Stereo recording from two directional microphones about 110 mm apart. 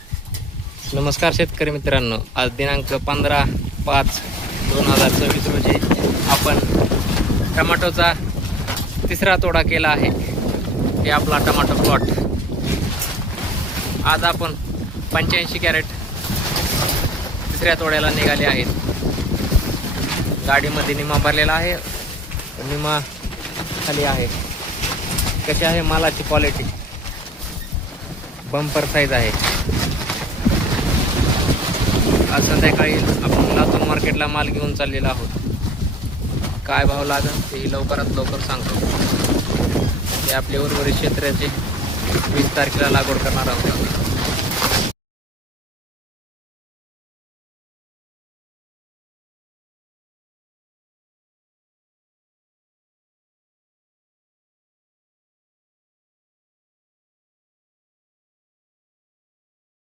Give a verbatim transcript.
नमस्कार शेतकरी मित्रांनो, आज दिनांक पंधरा पाच दोन हजार चोवीस रोजी आपण टमाटोचा तिसरा तोडा केला आहे. हे आपला टमाटो प्लॉट. आज आपण पंच्याऐंशी कॅरेट तिसऱ्या तोड्याला निघाले आहेत. गाडीमध्ये निमा भरलेला आहे, निमा खाली आहे. कशी आहे मालाची क्वालिटी? बंपर साईज आहे. आज संध्याकाळी आपण लातूर मार्केटला माल घेऊन चाललेला आहोत. काय भाव लागेल तेही लवकरात लवकर सांगतो. हे आपले उर्वरित क्षेत्राचे वीस तारखेला लागवड करणार आहोत.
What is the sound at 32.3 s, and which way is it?
Speech, 15° left (ahead or behind).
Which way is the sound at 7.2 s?
5° left (ahead or behind).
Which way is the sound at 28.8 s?
10° left (ahead or behind).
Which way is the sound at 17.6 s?
5° left (ahead or behind).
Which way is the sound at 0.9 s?
Centre (ahead or behind).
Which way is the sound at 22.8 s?
15° left (ahead or behind).